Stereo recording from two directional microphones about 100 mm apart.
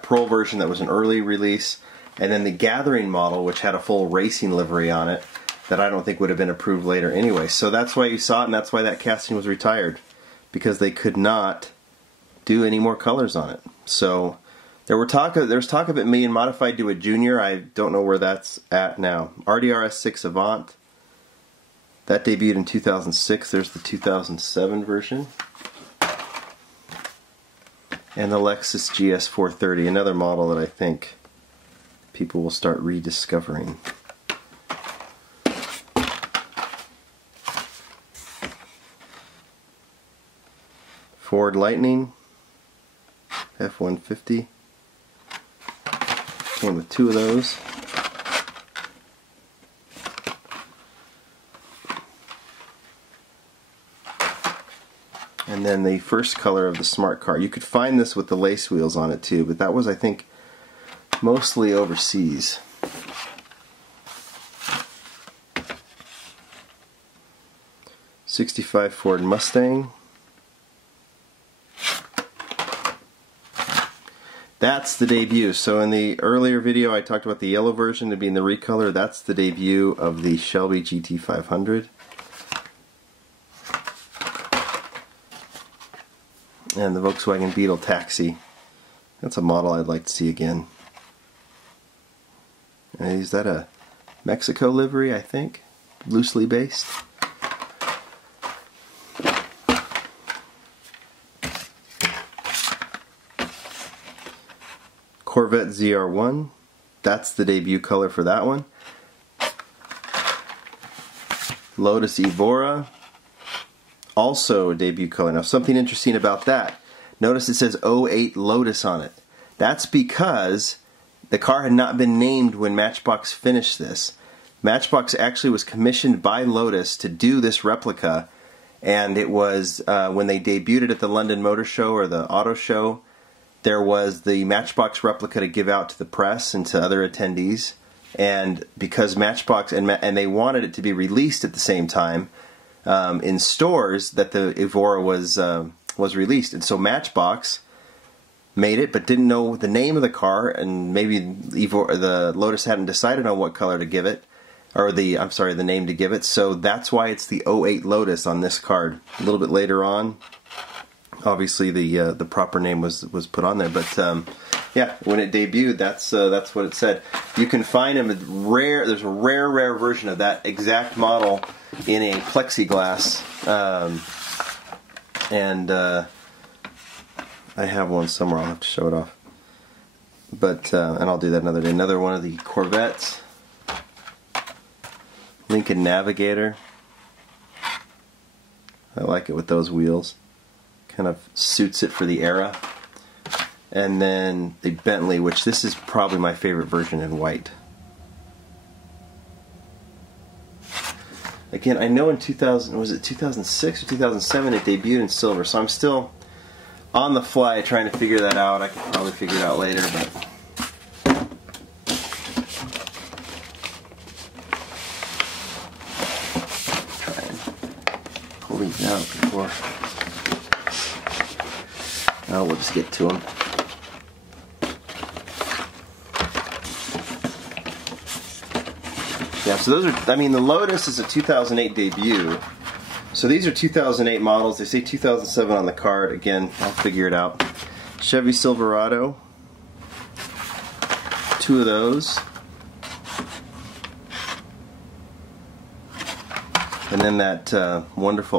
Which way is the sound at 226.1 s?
10° left (ahead or behind).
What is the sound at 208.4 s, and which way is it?
Speech, 25° right (ahead or behind).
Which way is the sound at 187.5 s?
Centre (ahead or behind).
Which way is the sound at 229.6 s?
30° right (ahead or behind).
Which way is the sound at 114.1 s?
40° right (ahead or behind).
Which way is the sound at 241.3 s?
45° right (ahead or behind).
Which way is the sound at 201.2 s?
40° right (ahead or behind).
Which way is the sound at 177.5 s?
40° right (ahead or behind).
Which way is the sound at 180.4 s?
45° right (ahead or behind).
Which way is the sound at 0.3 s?
40° right (ahead or behind).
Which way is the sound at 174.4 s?
20° right (ahead or behind).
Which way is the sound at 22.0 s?
45° right (ahead or behind).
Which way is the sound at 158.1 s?
35° right (ahead or behind).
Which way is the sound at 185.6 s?
40° right (ahead or behind).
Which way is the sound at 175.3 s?
40° right (ahead or behind).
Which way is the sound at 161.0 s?
45° right (ahead or behind).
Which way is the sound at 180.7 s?
45° right (ahead or behind).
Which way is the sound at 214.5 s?
5° right (ahead or behind).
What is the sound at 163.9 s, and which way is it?
Speech, 40° right (ahead or behind).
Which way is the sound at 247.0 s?
45° right (ahead or behind).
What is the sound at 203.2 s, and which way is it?
Speech, 40° right (ahead or behind).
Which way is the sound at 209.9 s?
10° right (ahead or behind).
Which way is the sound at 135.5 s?
35° right (ahead or behind).